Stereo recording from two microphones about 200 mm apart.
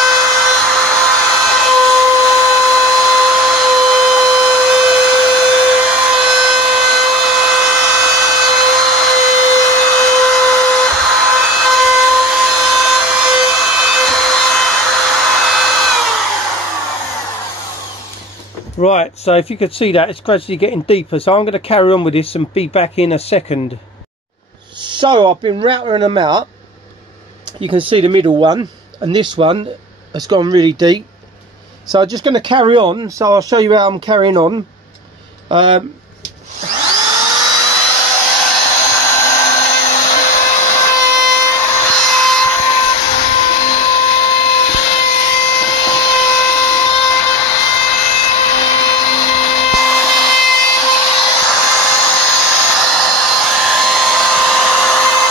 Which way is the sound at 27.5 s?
25° right (ahead or behind).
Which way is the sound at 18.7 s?
35° left (ahead or behind).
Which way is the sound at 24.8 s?
25° right (ahead or behind).